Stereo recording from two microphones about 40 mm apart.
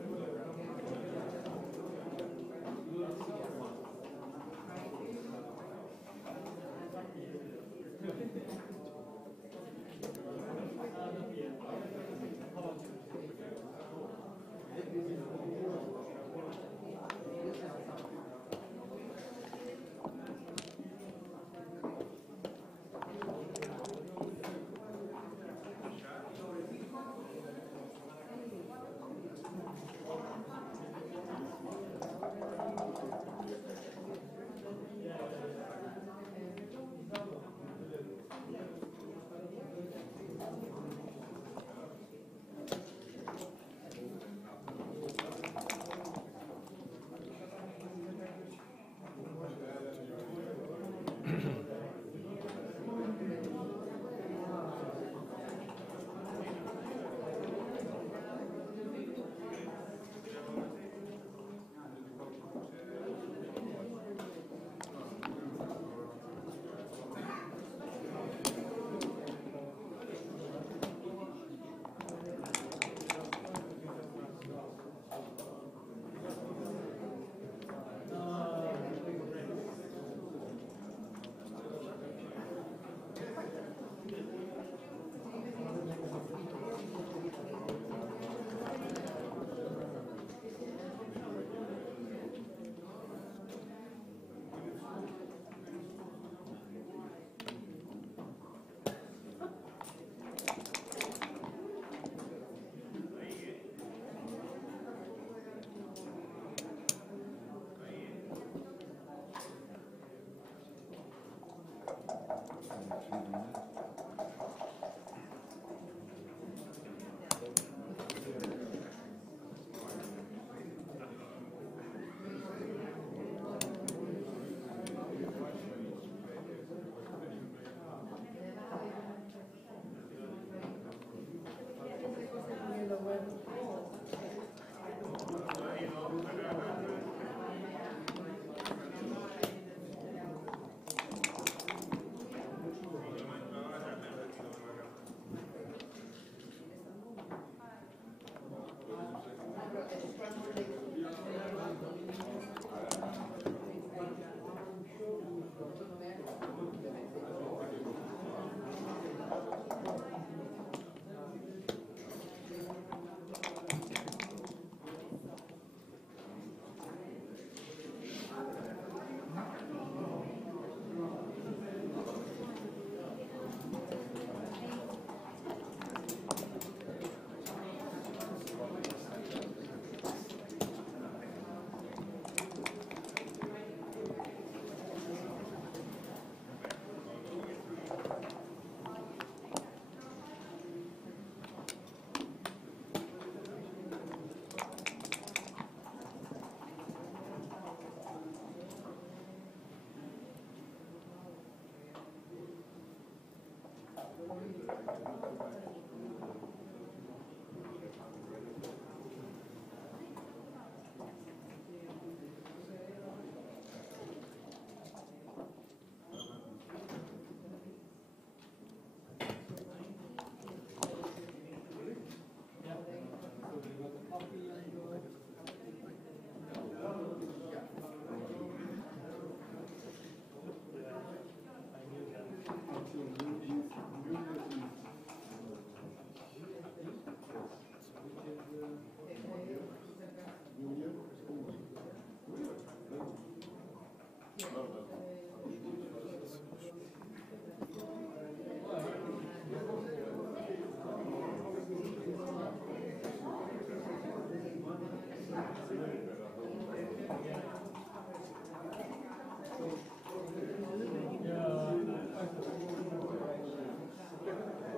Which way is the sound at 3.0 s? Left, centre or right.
Centre.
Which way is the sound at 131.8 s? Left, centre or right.
Left.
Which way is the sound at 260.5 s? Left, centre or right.
Left.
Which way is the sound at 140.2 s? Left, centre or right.
Centre.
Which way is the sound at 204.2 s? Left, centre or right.
Centre.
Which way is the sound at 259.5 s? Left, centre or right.
Left.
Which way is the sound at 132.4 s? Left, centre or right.
Left.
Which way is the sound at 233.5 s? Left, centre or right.
Left.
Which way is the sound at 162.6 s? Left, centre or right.
Centre.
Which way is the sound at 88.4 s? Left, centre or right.
Left.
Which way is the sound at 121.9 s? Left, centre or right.
Centre.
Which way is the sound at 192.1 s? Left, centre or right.
Centre.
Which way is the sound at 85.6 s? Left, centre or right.
Centre.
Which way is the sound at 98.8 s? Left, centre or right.
Left.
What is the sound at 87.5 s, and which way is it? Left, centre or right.
Music, left.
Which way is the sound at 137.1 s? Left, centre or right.
Centre.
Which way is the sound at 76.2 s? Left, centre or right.
Left.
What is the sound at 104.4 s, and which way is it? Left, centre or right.
Chatter, centre.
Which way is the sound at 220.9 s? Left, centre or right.
Centre.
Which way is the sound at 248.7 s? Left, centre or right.
Centre.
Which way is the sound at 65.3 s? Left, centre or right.
Centre.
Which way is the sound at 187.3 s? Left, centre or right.
Centre.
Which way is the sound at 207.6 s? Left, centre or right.
Centre.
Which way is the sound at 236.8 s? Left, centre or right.
Left.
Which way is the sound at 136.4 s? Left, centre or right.
Centre.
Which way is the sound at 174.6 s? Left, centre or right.
Left.